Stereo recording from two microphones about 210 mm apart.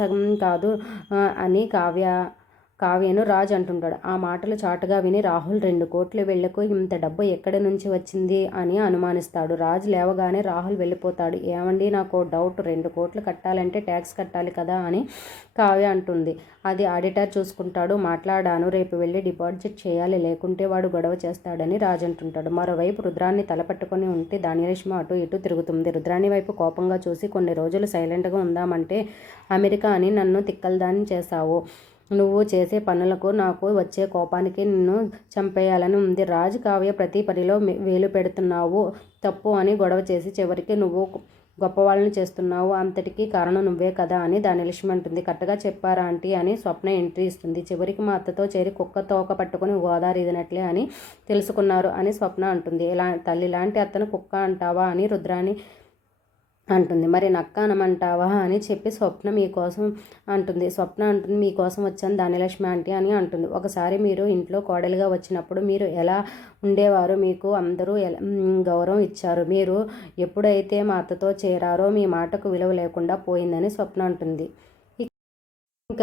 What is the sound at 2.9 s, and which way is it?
Speech, 15° left (ahead or behind).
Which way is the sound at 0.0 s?
10° left (ahead or behind).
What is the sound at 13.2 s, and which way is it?
Speech, 15° left (ahead or behind).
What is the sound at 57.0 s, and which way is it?
A woman's voice, 15° left (ahead or behind).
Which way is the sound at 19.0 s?
15° left (ahead or behind).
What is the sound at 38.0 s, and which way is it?
A woman's voice, 15° left (ahead or behind).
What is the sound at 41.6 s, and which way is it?
A woman's voice, 15° left (ahead or behind).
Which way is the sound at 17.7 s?
15° left (ahead or behind).